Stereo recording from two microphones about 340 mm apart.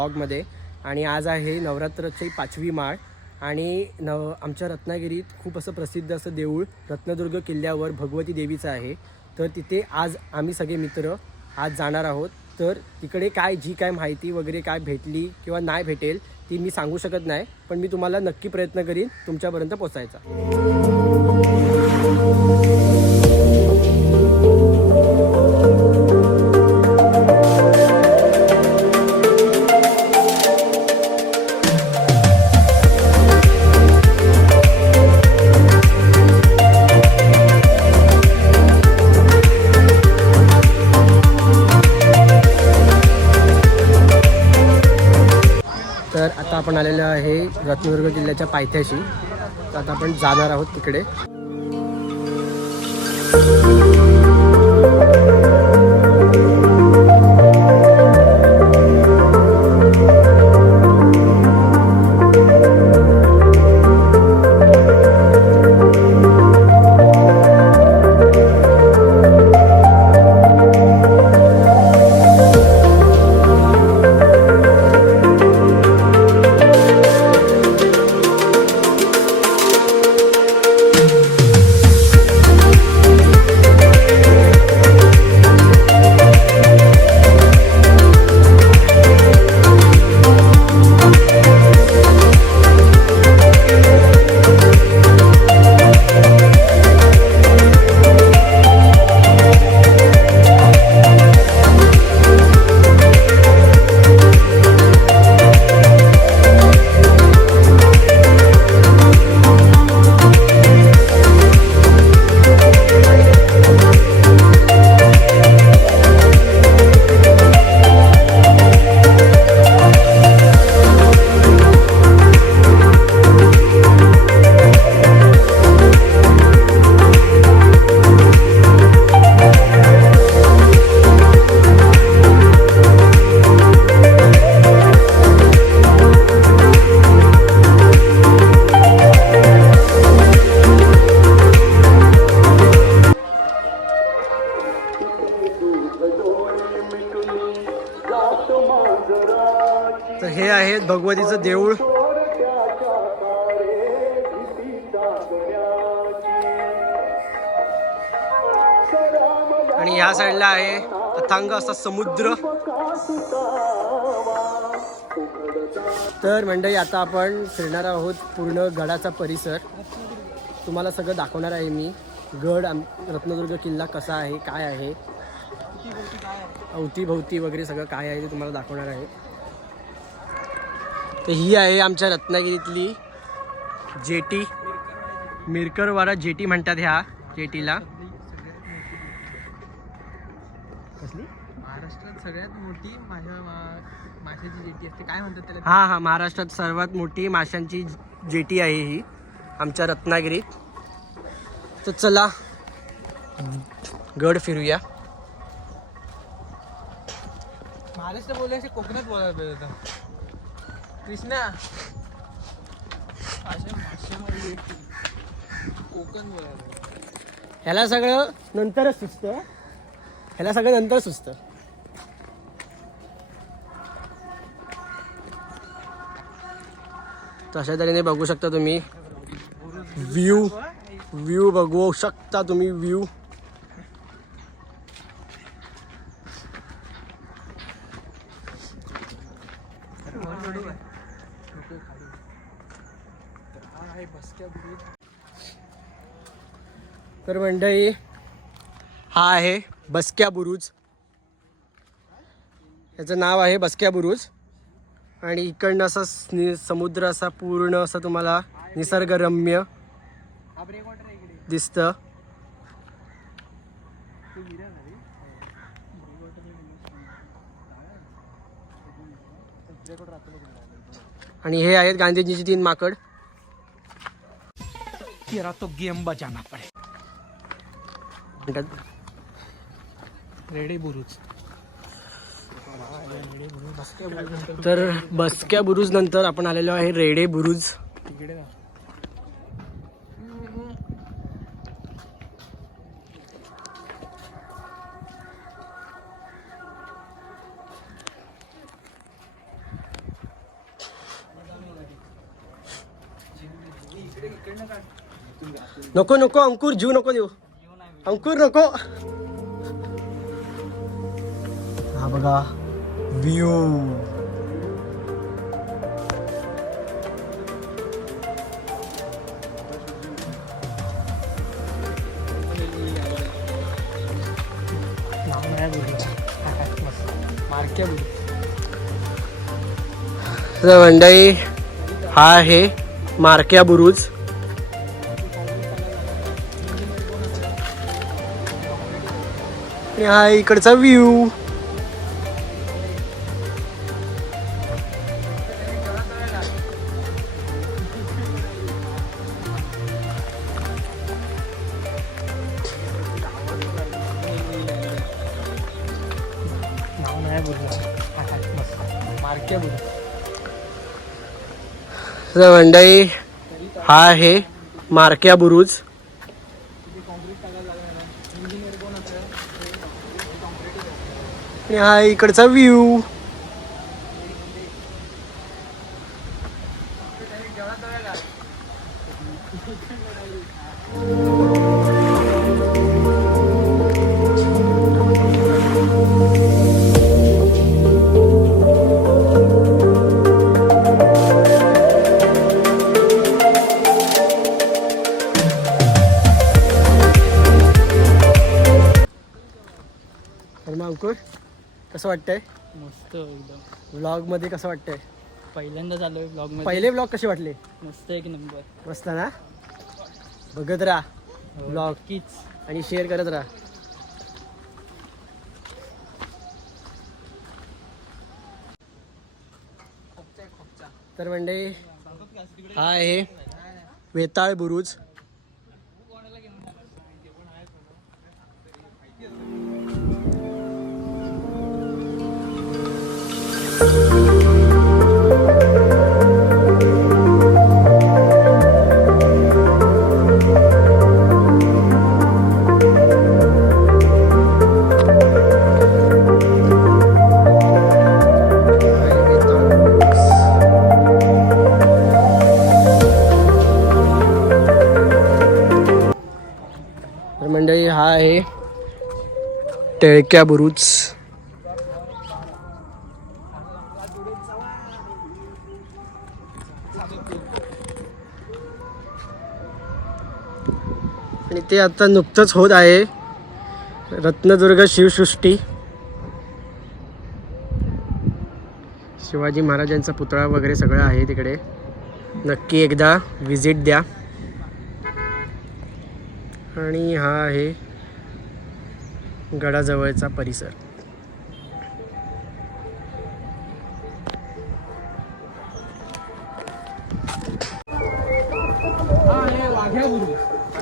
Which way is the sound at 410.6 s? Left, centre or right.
Centre.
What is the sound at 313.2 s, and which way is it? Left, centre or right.
Speech, centre.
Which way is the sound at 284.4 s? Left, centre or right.
Centre.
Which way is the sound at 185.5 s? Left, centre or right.
Centre.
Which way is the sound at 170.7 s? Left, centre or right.
Centre.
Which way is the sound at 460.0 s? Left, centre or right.
Centre.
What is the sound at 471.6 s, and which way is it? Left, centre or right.
Speech, centre.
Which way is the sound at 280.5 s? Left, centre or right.
Left.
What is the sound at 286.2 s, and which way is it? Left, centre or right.
A man's voice, centre.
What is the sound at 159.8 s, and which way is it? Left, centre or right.
A man's voice, centre.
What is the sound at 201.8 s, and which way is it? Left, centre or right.
Speech, centre.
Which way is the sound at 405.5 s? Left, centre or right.
Centre.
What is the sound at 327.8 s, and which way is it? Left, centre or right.
Music, centre.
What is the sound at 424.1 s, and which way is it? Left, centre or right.
Speech, centre.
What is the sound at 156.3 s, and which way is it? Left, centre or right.
Music, right.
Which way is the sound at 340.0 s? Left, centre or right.
Centre.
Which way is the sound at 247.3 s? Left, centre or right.
Centre.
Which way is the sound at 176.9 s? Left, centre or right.
Centre.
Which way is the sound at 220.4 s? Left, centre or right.
Centre.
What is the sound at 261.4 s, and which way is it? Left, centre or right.
Speech, centre.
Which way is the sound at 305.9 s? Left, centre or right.
Centre.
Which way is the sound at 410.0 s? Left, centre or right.
Right.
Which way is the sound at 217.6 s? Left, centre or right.
Centre.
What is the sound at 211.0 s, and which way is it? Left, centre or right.
Speech, centre.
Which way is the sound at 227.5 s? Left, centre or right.
Centre.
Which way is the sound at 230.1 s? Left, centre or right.
Centre.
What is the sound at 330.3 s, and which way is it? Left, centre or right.
Speech, centre.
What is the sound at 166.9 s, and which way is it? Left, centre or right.
Speech, centre.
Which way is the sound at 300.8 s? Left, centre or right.
Centre.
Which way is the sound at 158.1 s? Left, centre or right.
Right.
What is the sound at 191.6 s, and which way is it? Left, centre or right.
Speech, centre.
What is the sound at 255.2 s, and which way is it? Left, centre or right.
Speech, centre.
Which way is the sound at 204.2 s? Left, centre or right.
Centre.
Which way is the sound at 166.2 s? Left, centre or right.
Centre.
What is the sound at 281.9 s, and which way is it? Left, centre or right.
Vehicle, centre.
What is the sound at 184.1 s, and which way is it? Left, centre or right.
Speech, centre.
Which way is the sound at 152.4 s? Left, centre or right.
Right.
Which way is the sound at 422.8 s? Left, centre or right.
Right.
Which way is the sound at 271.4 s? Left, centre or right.
Centre.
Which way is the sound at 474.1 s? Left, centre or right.
Centre.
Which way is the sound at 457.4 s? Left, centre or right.
Centre.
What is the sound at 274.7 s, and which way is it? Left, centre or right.
Speech, centre.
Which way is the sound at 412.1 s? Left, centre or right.
Right.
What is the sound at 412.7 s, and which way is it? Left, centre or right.
Speech, centre.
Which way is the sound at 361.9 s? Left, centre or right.
Centre.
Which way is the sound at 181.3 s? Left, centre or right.
Centre.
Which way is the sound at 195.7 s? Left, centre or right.
Centre.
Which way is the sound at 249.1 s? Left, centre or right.
Centre.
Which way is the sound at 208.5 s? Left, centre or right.
Left.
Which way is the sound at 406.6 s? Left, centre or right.
Centre.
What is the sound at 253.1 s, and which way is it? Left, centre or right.
Speech, centre.